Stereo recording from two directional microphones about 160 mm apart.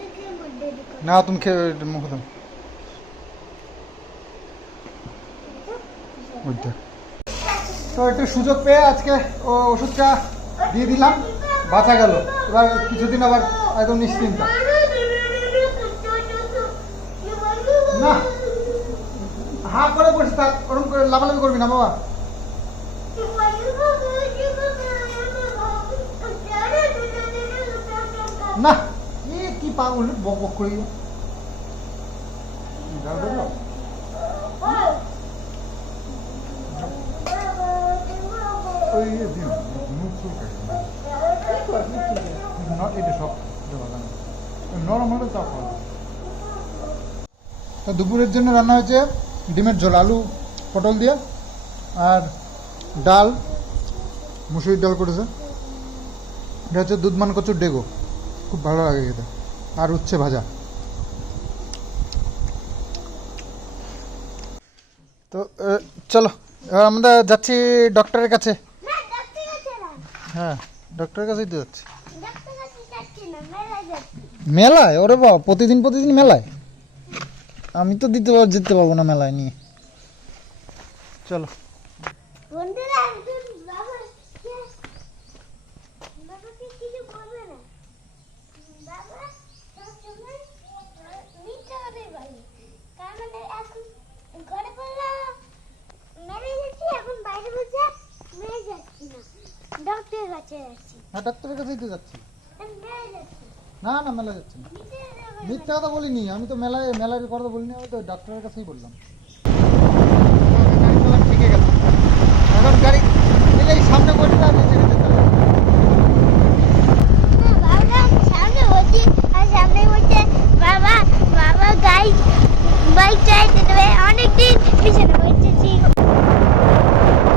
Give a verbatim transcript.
না তুমি খেয়ে মুখ দাও তো একটু সুযোগ পেয়ে আজকে ও ওষুধটা দিয়ে দিলাম, বাঁচা গেল। এবার কিছুদিন আবার একদম নিশ্চিন্ত। না হা করে বসে থাক, ওরকম করে লাফালাফি করবি না বাবা। না এ কি পাগল বক বক করি তো দুপুরের জন্য রান্না হয়েছে ডিমের ঝোল, আলু পটল দিয়ে, আর ডাল, মুসুরির ডাল করেছে। এটা হচ্ছে দুধমান কচুর ডেগো, খুব ভালো লাগে খেতে, আর উচ্ছে ভাজা। তো চলো এবার আমরা যাচ্ছি ডক্টরের কাছে। হ্যাঁ ডক্টরের কাছেই তো যাচ্ছি। মেলায়? ওরে বাবা, প্রতিদিন প্রতিদিন মেলায়? আমি তো দিতে পারবো, যেতে পারবো না মেলায় নিয়ে। চলো হ্যাঁ ডাক্তারের কাছেই তো যাচ্ছি। না না মেলা যাচ্ছি না, মিথ্যা কথা বলিনি আমি তো। মেলায় মেলার কথা বলিনি, আমি তো ডাক্তারের কাছেই বললাম। ঠিক আছে, এখন গাড়ি নিলে সামনে বসে আর নিচে নিতে অনেকদিন পিছনে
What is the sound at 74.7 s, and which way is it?
A man's voice, 70° left (ahead or behind).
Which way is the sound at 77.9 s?
90° left.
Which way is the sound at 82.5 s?
15° right (ahead or behind).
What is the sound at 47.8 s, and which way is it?
Speech, 30° right (ahead or behind).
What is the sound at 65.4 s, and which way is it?
Speech, 5° right (ahead or behind).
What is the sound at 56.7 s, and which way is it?
Speech, 20° right (ahead or behind).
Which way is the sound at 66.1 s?
5° left (ahead or behind).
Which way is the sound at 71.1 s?
10° left (ahead or behind).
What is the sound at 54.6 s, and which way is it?
Speech, 25° right (ahead or behind).